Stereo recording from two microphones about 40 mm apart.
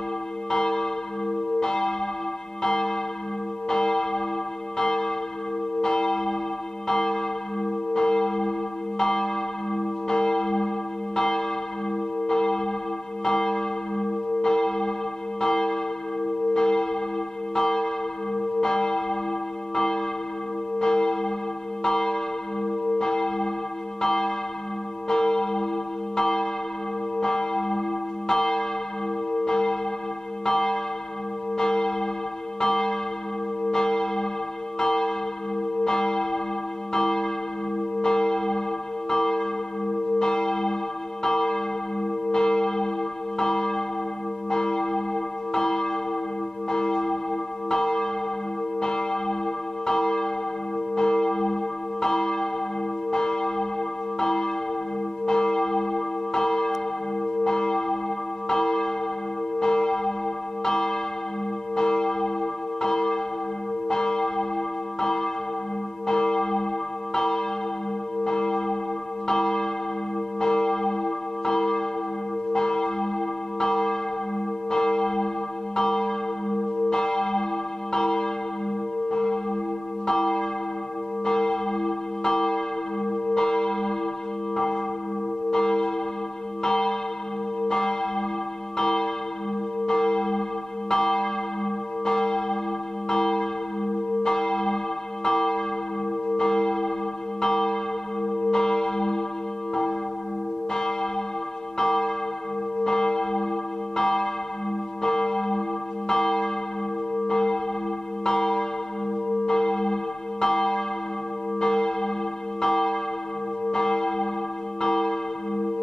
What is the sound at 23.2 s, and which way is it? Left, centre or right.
Church bell, centre.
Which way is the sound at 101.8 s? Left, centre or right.
Centre.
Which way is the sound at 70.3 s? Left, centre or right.
Centre.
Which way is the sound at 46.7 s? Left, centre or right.
Centre.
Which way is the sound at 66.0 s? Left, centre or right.
Centre.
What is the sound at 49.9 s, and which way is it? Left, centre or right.
Church bell, centre.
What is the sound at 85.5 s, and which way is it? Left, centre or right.
Church bell, centre.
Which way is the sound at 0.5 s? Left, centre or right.
Centre.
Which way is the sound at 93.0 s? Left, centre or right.
Centre.